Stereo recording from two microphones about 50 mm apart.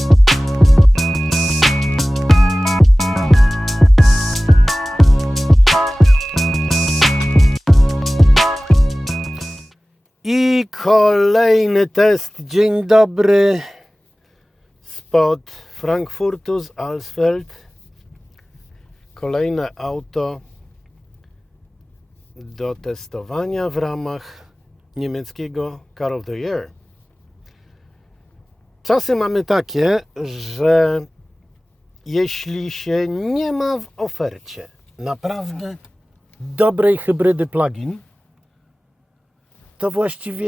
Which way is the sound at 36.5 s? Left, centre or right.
Right.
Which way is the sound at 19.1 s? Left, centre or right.
Centre.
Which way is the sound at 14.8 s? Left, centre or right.
Centre.